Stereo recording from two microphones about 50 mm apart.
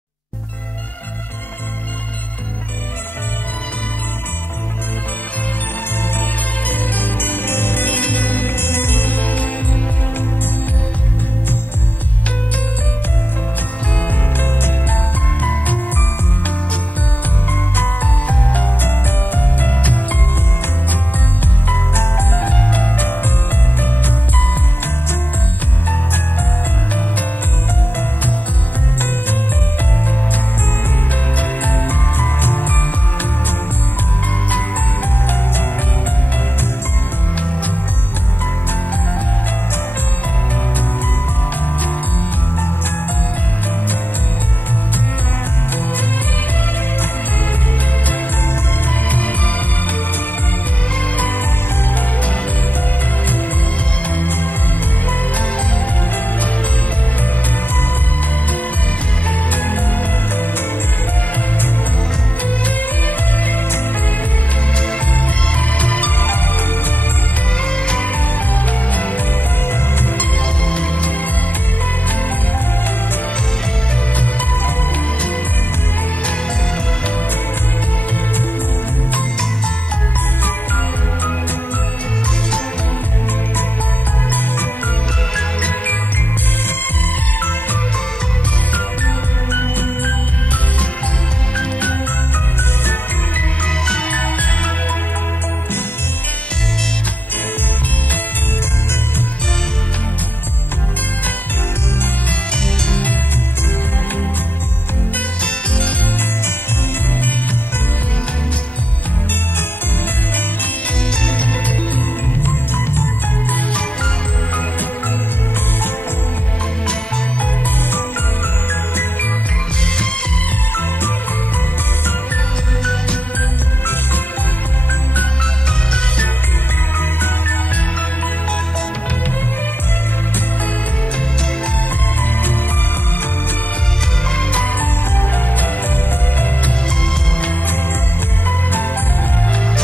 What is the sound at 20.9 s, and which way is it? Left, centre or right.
Music, left.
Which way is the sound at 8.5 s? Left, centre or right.
Left.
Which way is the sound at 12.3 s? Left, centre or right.
Left.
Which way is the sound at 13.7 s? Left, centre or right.
Left.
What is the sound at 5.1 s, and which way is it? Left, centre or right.
Music, left.